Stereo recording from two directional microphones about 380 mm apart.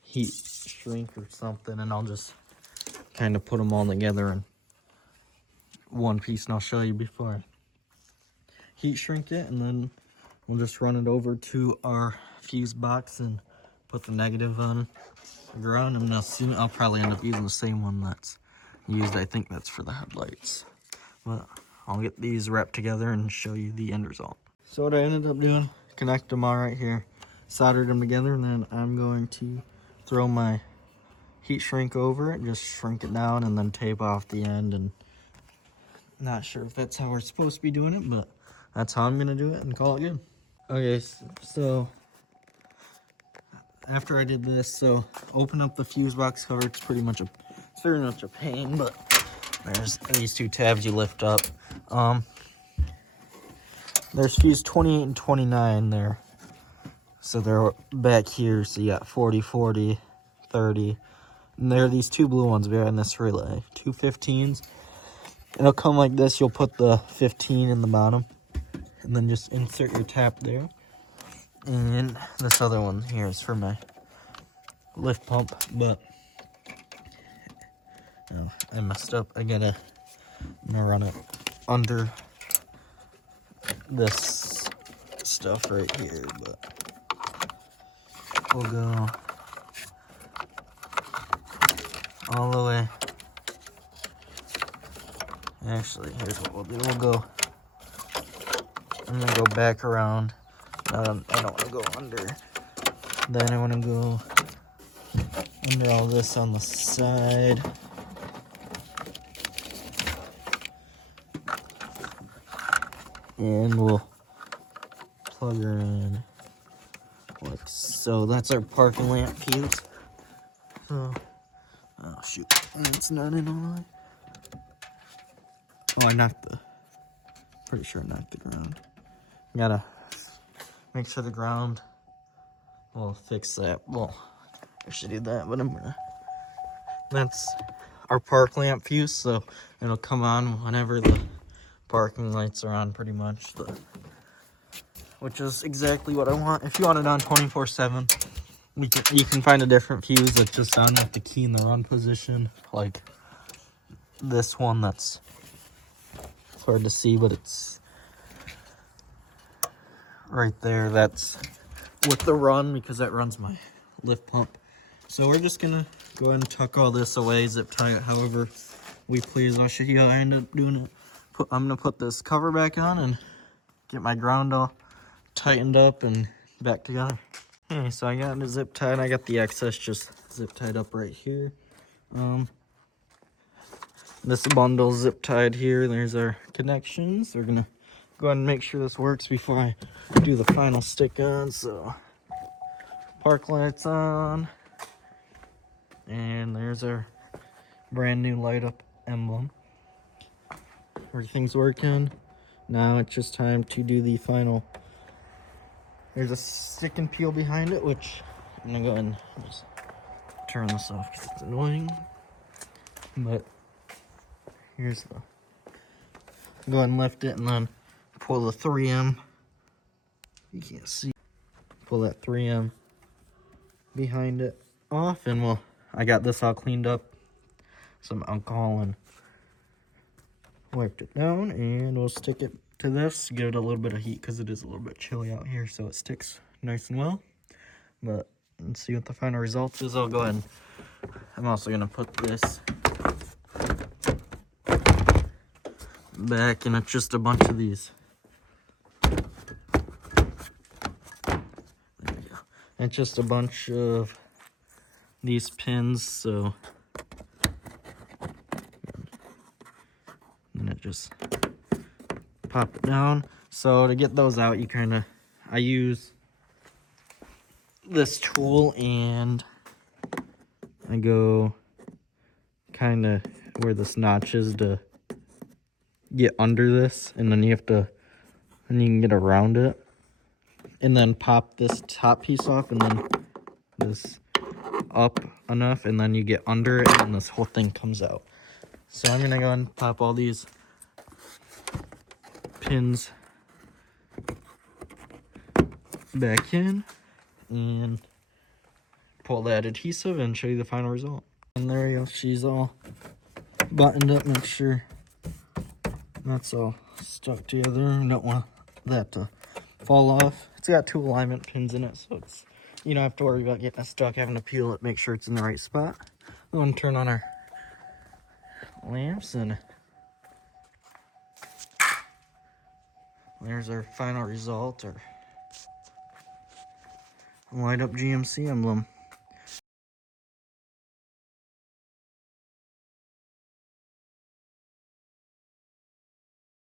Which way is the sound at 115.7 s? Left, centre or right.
Centre.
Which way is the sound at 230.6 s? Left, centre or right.
Centre.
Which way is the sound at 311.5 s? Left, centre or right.
Centre.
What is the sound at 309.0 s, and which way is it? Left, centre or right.
Speech, centre.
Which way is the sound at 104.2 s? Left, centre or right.
Centre.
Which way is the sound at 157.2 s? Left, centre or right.
Centre.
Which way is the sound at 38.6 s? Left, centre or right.
Centre.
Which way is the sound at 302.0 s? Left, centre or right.
Centre.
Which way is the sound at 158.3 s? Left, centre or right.
Centre.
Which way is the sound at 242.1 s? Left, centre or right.
Centre.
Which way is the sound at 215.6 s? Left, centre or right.
Centre.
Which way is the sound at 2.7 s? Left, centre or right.
Centre.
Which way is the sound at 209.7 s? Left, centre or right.
Centre.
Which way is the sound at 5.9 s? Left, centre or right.
Centre.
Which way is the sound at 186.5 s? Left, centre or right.
Centre.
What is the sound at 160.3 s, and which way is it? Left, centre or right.
Speech, centre.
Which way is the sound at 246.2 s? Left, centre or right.
Centre.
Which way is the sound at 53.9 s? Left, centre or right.
Centre.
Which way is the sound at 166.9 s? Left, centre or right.
Centre.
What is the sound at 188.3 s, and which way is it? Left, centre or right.
Speech, centre.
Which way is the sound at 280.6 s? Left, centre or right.
Centre.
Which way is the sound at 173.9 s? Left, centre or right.
Centre.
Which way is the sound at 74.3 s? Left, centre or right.
Centre.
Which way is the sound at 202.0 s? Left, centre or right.
Centre.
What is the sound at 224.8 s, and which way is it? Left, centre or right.
Speech, centre.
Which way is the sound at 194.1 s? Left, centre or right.
Centre.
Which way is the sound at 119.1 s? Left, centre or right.
Centre.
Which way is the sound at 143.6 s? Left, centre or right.
Centre.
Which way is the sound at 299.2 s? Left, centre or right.
Centre.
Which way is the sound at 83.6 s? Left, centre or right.
Centre.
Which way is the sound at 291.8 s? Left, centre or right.
Centre.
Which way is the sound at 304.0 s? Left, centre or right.
Centre.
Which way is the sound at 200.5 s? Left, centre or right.
Centre.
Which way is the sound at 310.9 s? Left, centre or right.
Centre.